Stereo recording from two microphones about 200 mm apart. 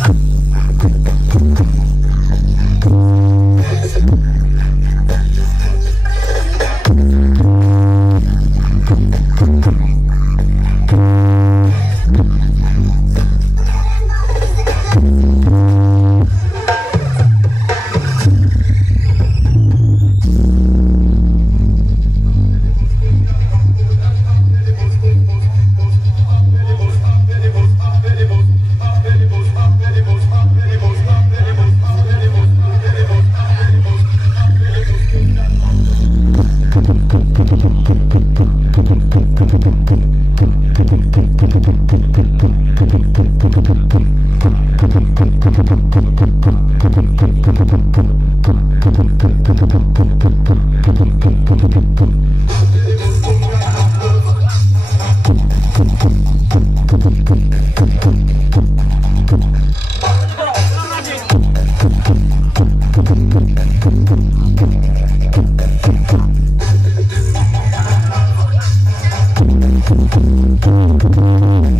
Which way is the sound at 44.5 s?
5° right (ahead or behind).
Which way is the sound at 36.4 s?
25° right (ahead or behind).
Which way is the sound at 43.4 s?
30° right (ahead or behind).